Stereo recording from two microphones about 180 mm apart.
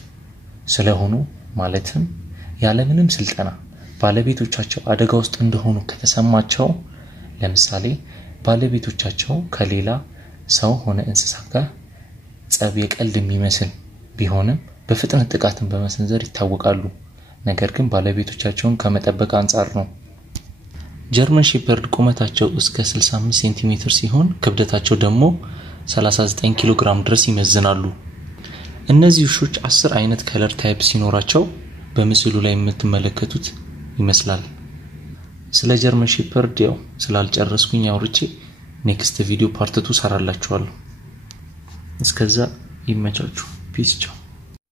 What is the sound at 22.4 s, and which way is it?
Speech, 25° right (ahead or behind).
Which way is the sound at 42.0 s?
10° right (ahead or behind).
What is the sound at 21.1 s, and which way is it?
Speech, 25° right (ahead or behind).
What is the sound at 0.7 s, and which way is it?
Speech, 15° right (ahead or behind).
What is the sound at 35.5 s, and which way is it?
Speech, 20° right (ahead or behind).